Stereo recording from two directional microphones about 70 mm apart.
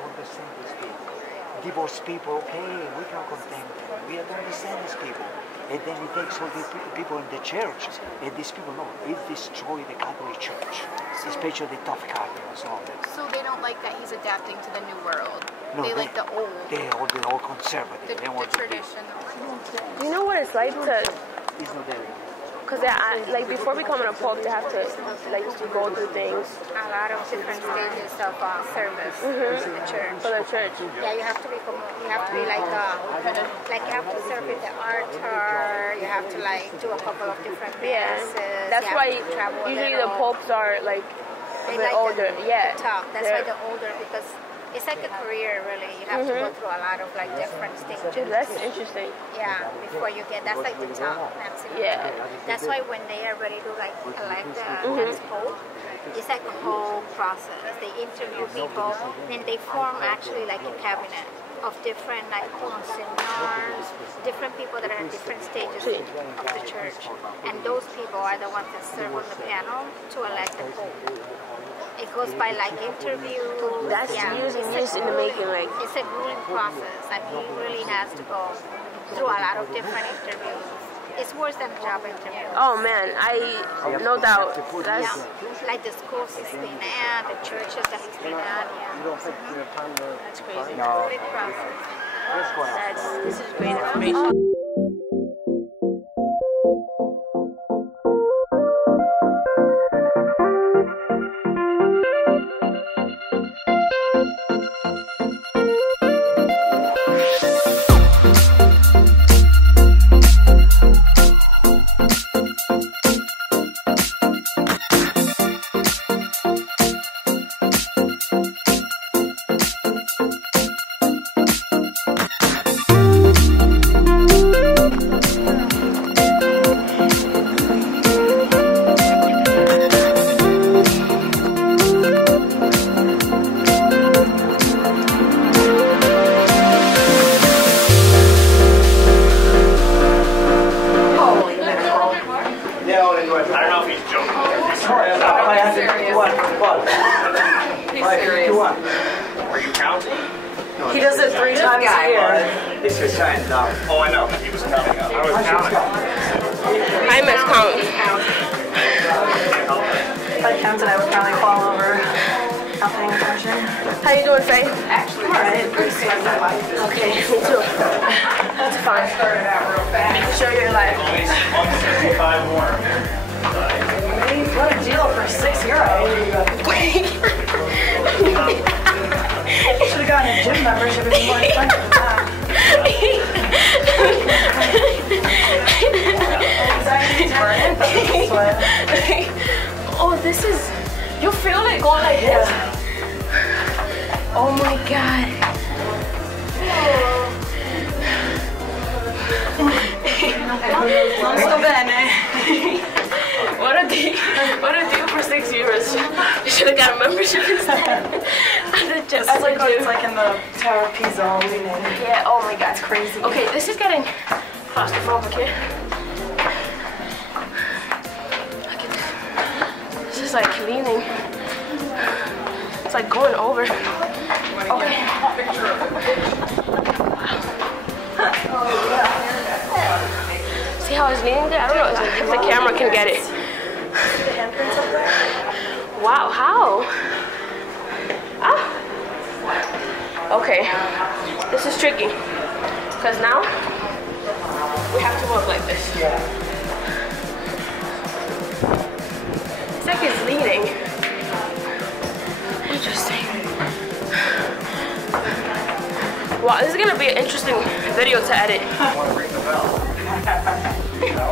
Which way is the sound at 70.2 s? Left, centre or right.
Centre.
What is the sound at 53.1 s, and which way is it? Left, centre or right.
Speech, right.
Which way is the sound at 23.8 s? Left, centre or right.
Right.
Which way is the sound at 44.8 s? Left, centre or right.
Centre.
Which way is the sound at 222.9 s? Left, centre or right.
Centre.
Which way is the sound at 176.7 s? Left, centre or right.
Centre.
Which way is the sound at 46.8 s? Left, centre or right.
Centre.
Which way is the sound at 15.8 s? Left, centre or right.
Left.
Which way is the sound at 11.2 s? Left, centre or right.
Centre.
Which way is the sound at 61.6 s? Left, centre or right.
Centre.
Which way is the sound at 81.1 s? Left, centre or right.
Centre.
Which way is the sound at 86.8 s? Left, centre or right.
Centre.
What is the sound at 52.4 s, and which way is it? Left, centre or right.
Speech, centre.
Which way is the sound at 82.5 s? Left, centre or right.
Right.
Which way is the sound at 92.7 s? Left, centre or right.
Centre.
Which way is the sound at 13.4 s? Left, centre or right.
Left.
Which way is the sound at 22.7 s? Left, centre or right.
Right.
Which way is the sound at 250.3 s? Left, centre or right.
Centre.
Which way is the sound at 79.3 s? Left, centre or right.
Centre.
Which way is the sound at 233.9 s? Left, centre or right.
Left.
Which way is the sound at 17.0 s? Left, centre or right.
Right.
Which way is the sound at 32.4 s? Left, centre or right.
Right.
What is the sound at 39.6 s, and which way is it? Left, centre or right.
Speech, right.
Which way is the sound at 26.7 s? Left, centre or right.
Right.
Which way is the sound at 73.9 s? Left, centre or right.
Right.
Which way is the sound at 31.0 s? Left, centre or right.
Right.